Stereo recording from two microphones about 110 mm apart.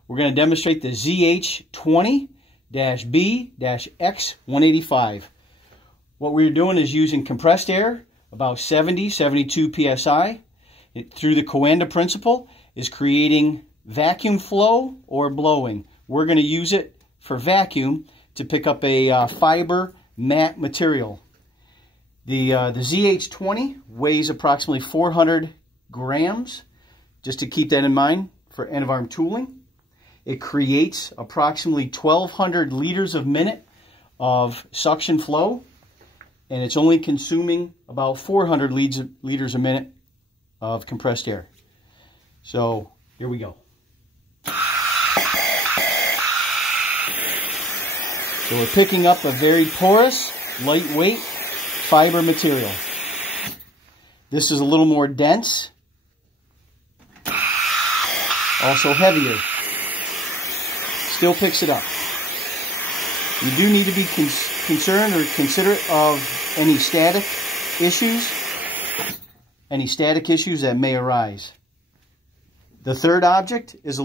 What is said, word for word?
We're going to demonstrate the Z H twenty B X one eighty-five. What we're doing is using compressed air, about seventy, seventy-two P S I. It, through the Coanda principle, is creating vacuum flow or blowing. We're going to use it for vacuum to pick up a uh, fiber matte material. The, uh, the Z H twenty weighs approximately four hundred grams, just to keep that in mind for end of arm tooling. It creates approximately twelve hundred liters a minute of suction flow, and it's only consuming about four hundred liters a minute of compressed air. So here we go. So we're picking up a very porous, lightweight fiber material. This is a little more dense, also heavier. Still picks it up. You do need to be con concerned or considerate of any static issues, any static issues that may arise. The third object is a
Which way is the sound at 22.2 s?
45° left (ahead or behind).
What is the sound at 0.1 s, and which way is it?
Speech, 65° left (ahead or behind).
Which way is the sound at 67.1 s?
Centre (ahead or behind).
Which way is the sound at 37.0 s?
40° left (ahead or behind).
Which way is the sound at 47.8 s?
25° left (ahead or behind).